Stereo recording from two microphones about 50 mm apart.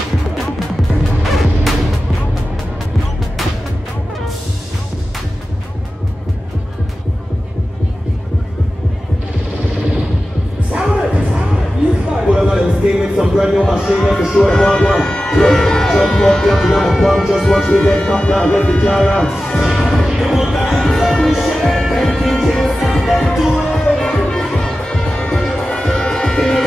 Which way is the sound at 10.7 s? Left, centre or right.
Right.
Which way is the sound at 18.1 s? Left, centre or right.
Centre.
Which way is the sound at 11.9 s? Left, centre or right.
Centre.